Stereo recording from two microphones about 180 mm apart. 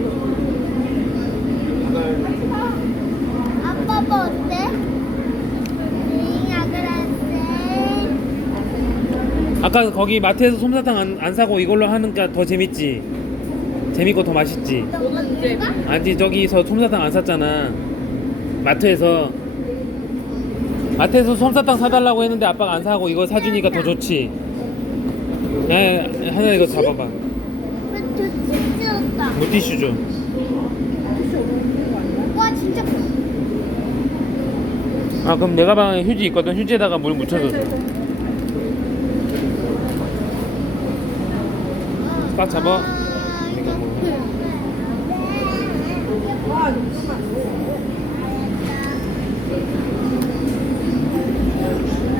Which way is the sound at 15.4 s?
60° left (ahead or behind).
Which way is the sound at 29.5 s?
45° left (ahead or behind).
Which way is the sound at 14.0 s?
60° left (ahead or behind).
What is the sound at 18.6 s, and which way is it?
Speech, 65° left (ahead or behind).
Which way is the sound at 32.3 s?
40° left (ahead or behind).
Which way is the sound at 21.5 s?
45° left (ahead or behind).